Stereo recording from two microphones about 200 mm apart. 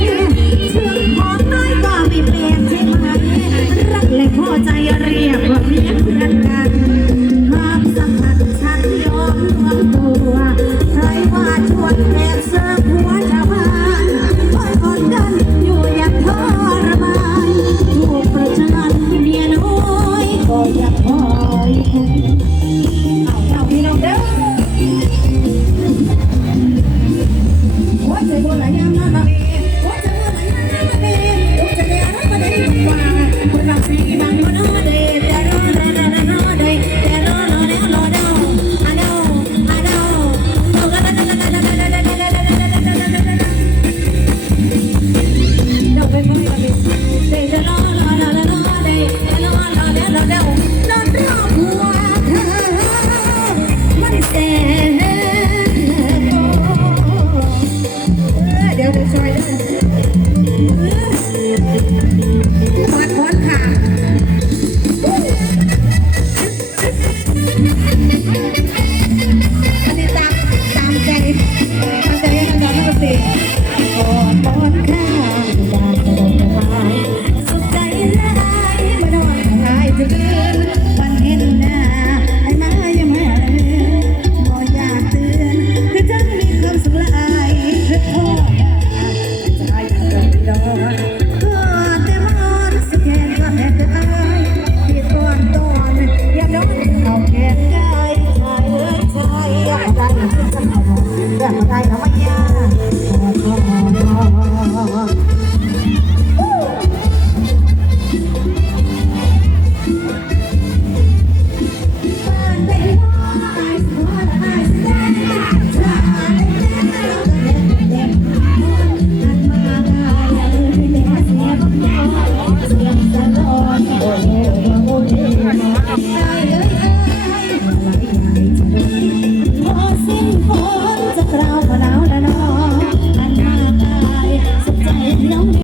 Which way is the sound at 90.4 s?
55° right (ahead or behind).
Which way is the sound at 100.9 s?
15° right (ahead or behind).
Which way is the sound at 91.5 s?
60° right (ahead or behind).